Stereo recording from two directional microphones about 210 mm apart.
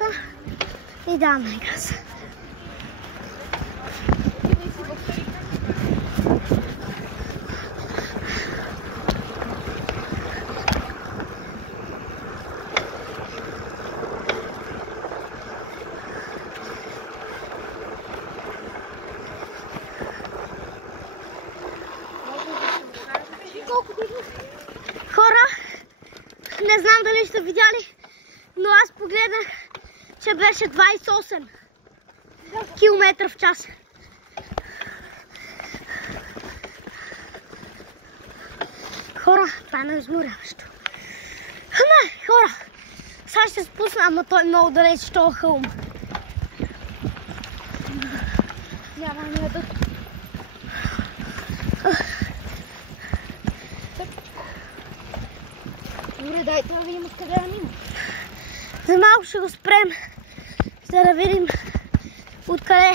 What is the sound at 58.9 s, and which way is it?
Speech, 60° right (ahead or behind).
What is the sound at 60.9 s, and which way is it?
Speech, 60° right (ahead or behind).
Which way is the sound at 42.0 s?
60° right (ahead or behind).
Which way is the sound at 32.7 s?
55° right (ahead or behind).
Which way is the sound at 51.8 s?
65° right (ahead or behind).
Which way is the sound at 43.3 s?
60° right (ahead or behind).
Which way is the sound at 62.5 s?
60° right (ahead or behind).